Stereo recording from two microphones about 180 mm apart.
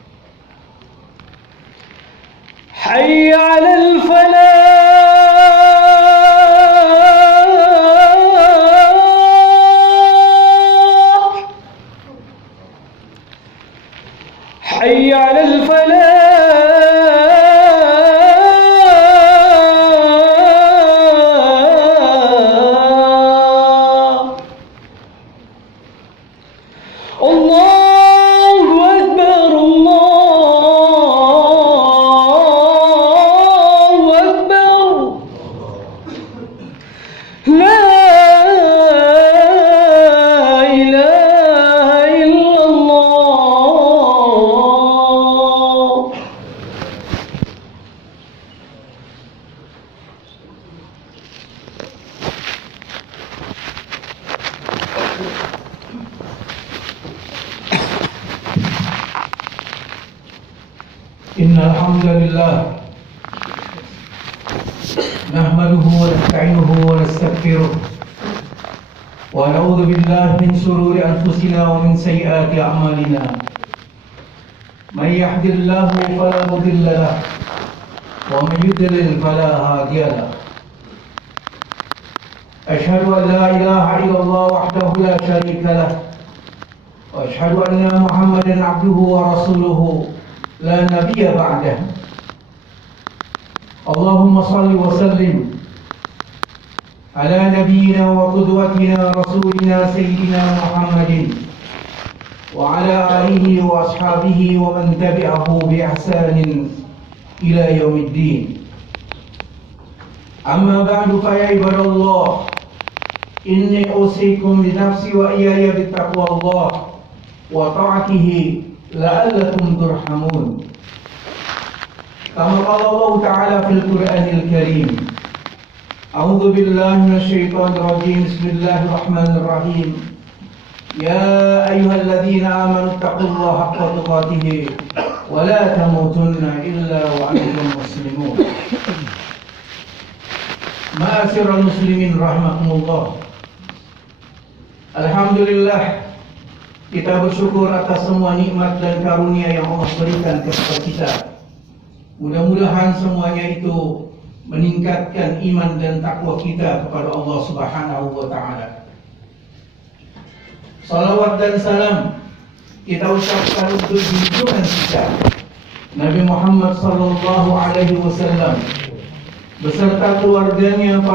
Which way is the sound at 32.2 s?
65° left (ahead or behind).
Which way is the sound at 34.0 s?
65° left (ahead or behind).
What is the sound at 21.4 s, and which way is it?
Music, 60° left (ahead or behind).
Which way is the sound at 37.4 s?
60° left (ahead or behind).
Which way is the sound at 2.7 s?
55° left (ahead or behind).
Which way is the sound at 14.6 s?
55° left (ahead or behind).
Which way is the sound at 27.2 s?
60° left (ahead or behind).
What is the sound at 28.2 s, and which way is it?
Music, 60° left (ahead or behind).